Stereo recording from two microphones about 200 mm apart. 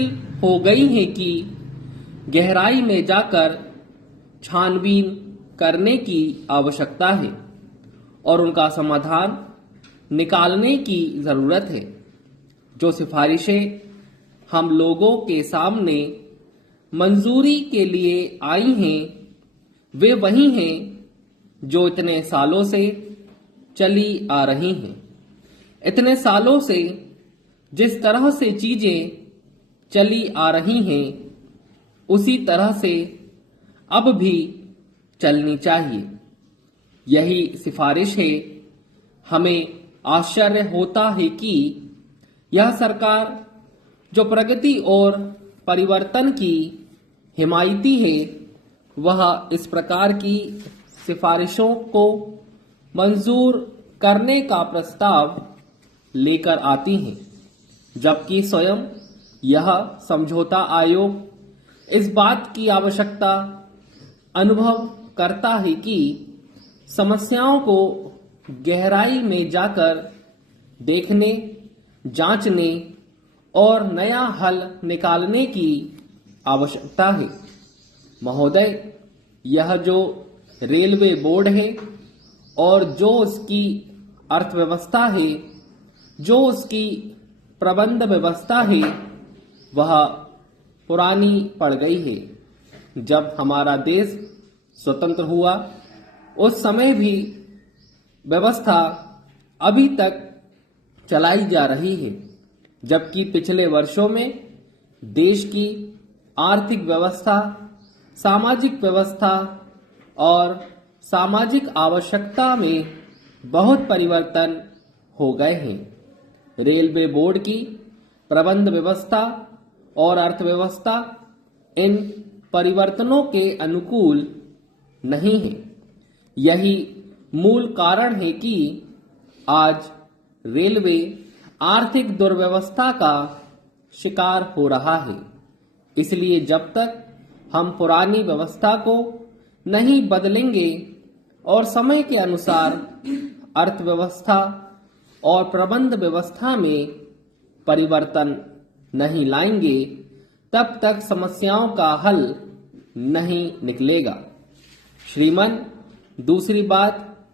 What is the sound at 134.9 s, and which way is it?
Speech, 20° right (ahead or behind).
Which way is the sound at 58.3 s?
20° right (ahead or behind).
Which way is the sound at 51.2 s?
20° right (ahead or behind).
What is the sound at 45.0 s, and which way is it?
A man's voice, 20° right (ahead or behind).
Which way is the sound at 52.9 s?
20° right (ahead or behind).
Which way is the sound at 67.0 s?
20° right (ahead or behind).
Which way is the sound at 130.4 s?
20° right (ahead or behind).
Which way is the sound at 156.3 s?
20° right (ahead or behind).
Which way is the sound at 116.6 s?
20° right (ahead or behind).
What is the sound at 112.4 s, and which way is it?
Speech, 20° right (ahead or behind).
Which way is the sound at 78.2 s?
20° right (ahead or behind).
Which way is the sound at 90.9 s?
20° right (ahead or behind).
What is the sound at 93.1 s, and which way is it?
Speech, 20° right (ahead or behind).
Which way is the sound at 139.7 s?
20° right (ahead or behind).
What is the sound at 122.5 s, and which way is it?
Speech, 20° right (ahead or behind).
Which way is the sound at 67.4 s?
20° right (ahead or behind).